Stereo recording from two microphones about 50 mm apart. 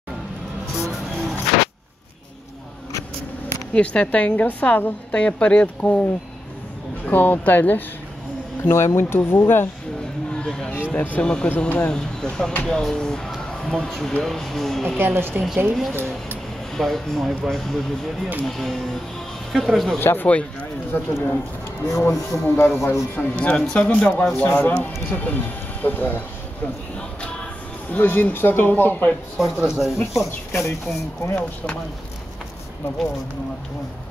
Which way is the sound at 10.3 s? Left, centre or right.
Centre.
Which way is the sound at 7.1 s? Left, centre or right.
Left.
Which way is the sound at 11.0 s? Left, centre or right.
Left.